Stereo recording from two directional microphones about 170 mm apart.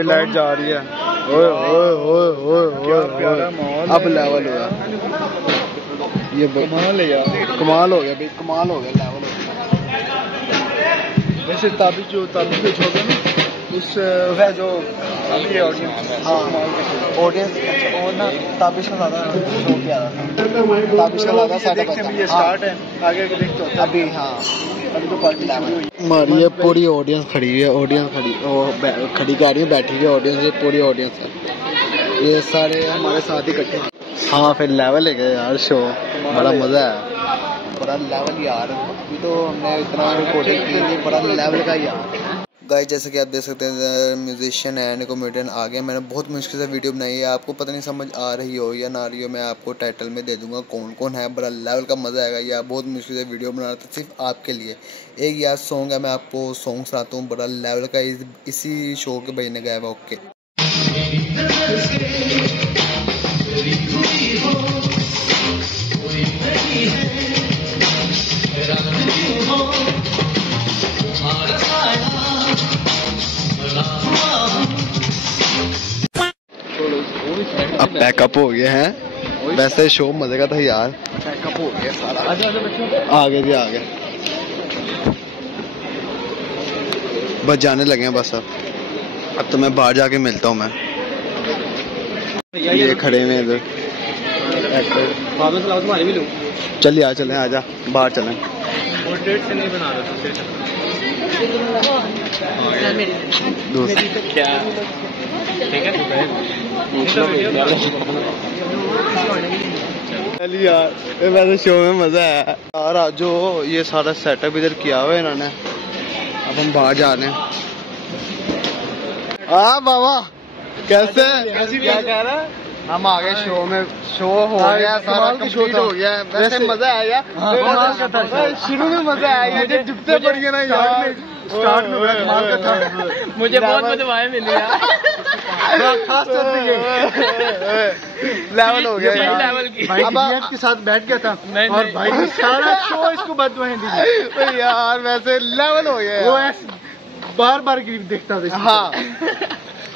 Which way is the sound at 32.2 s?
35° left (ahead or behind).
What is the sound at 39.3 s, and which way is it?
Speech, 10° right (ahead or behind).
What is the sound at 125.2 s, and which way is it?
Speech, 25° right (ahead or behind).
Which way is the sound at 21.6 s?
Centre (ahead or behind).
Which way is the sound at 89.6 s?
55° left (ahead or behind).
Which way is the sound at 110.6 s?
90° left.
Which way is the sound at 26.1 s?
40° left (ahead or behind).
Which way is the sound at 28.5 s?
20° left (ahead or behind).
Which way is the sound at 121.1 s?
90° left.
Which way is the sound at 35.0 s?
25° left (ahead or behind).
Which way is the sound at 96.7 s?
30° left (ahead or behind).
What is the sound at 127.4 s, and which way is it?
A man's voice, 25° right (ahead or behind).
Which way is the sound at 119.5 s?
15° left (ahead or behind).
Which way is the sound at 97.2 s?
15° left (ahead or behind).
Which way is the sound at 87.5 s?
45° left (ahead or behind).